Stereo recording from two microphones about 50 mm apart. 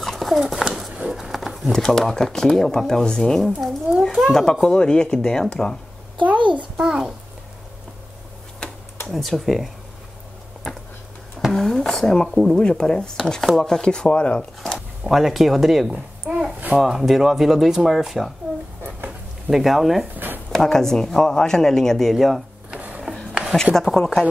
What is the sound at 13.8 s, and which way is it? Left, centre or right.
Speech, centre.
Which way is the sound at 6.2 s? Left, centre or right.
Right.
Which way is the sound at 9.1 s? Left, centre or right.
Centre.